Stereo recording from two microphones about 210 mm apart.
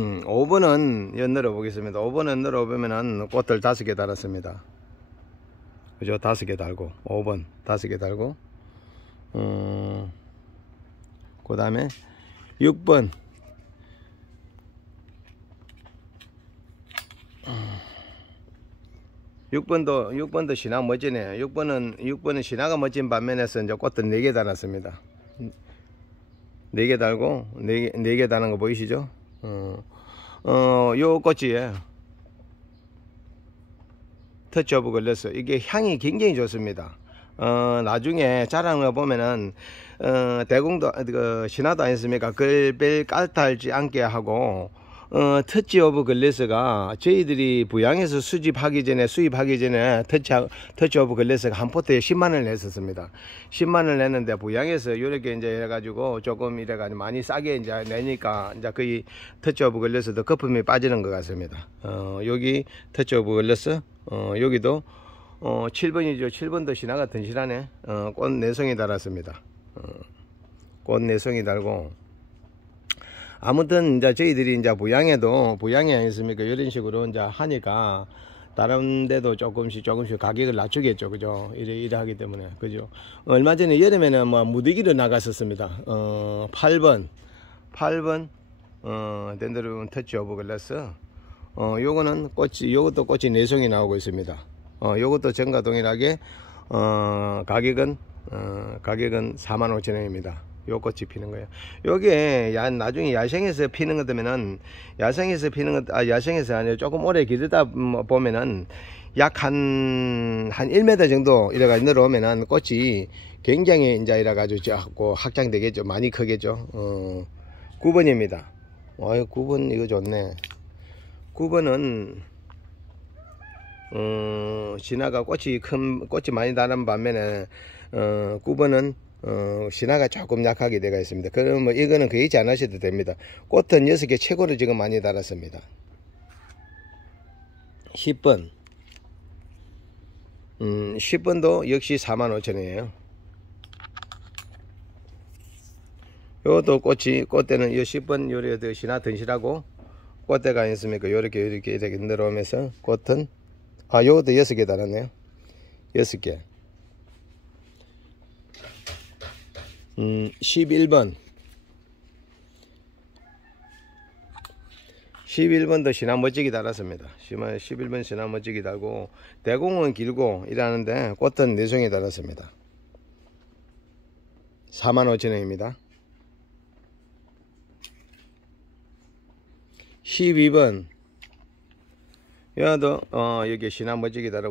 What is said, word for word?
음, 오 번은 열어 보겠습니다. 오 번은 열어 보면은 꽃을 다섯 개 달았습니다. 그죠? 다섯 개 달고, 오 번 다섯 개 달고, 음, 그 다음에 육 번, 육 번도, 육 번도 신화 멋지네요. 육 번은, 육 번은 신화가 멋진 반면에서 이제 꽃들 네 개 달았습니다. 네 개 달고, 네 개, 네 개 다는 거 보이시죠? 어, 어, 요 꽃이 터치오브 걸렸어요. 이게 향이 굉장히 좋습니다. 어, 나중에 자라는 거 보면은, 어, 대공도, 그, 신화도 아니습니까? 글벨 깔탈지 않게 하고, 어, 터치 오브 글래스가 저희들이 부양해서 수집하기 전에, 수입하기 전에 터치, 터치 오브 글래스가 한 포트에 십만 원을 냈었습니다. 십만 원을 냈는데 부양해서 이렇게 이제 해가지고 조금 이래가지고 많이 싸게 이제 내니까 이제 거의 터치 오브 글래스도 거품이 빠지는 것 같습니다. 어, 여기 터치 오브 글래스, 어, 여기도, 어, 칠 번이죠. 칠 번도 신화가 든실하네. 어, 꽃 내성이 달았습니다. 어, 꽃 내성이 달고, 아무튼 이제 저희들이 이제 부양에도 부양이 아니습니까? 이런 식으로 이제 하니까 다른 데도 조금씩 조금씩 가격을 낮추겠죠. 그죠? 이래 이래 하기 때문에. 그죠? 얼마 전에 여름에는 뭐 무더기로 나갔었습니다. 어, 팔 번 팔 번 어, 덴드로비움 터치 오브 글래스. 어, 요거는 꽃이, 요것도 꽃이 내성이 나오고 있습니다. 어, 요것도 전과 동일하게 어, 가격은 어, 가격은 사만 오천 원입니다. 요 꽃이 피는 거예요. 요게 야, 나중에 야생에서 피는 것 때문에는 야생에서 피는 것, 아, 야생에서 아니라 조금 오래 기르다 보면은 약 한, 한 일 미터 정도 이래가지고 늘어오면은 꽃이 굉장히 이제 이래가지고 자꾸 확장되겠죠. 많이 크겠죠. 어, 구 번입니다. 어, 구 번 이거 좋네. 구 번은, 어, 신화가 꽃이 큰, 꽃이 많이 다른 반면에, 어, 구 번은 어, 신화가 조금 약하게 되어 있습니다. 그럼 뭐 이거는 거의지 않으셔도 됩니다. 꽃은 여섯 개 최고로 지금 많이 달았습니다. 십 번. 음, 십 번도 역시 사만 오천 원이에요. 요것도 꽃이, 꽃대는 이 십 번 요래 신화 든실하고, 꽃대가 있습니까? 요렇게, 요렇게, 이렇게 내려오면서, 꽃은, 아, 요것도 여섯 개 달았네요. 여섯 개. 음, 십일 번. 십일 번도 신화 멋지게 달았습니다. 십일 번 신화 멋지게 달고, 대공은 길고 이러는데, 꽃은 내성이 달았습니다. 사만 오천 원입니다. 십이 번. 여도, 어, 여기 신화 멋지게 달았고,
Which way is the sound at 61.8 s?
10° left (ahead or behind).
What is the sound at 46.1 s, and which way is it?
Speech, 5° right (ahead or behind).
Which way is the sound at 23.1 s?
5° left (ahead or behind).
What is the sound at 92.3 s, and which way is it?
A man's voice, 25° left (ahead or behind).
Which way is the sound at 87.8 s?
Centre (ahead or behind).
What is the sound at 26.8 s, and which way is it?
Speech, 10° left (ahead or behind).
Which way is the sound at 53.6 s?
10° left (ahead or behind).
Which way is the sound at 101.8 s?
5° right (ahead or behind).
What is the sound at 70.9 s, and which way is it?
A man's voice, 15° left (ahead or behind).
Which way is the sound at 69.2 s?
10° left (ahead or behind).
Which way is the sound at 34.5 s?
5° left (ahead or behind).